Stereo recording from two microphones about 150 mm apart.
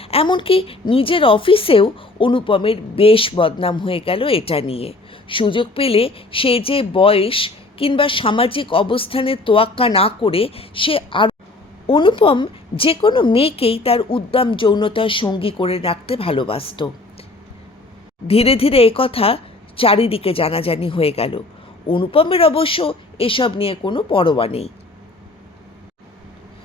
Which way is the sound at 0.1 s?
35° left (ahead or behind).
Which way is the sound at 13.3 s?
40° left (ahead or behind).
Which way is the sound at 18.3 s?
40° left (ahead or behind).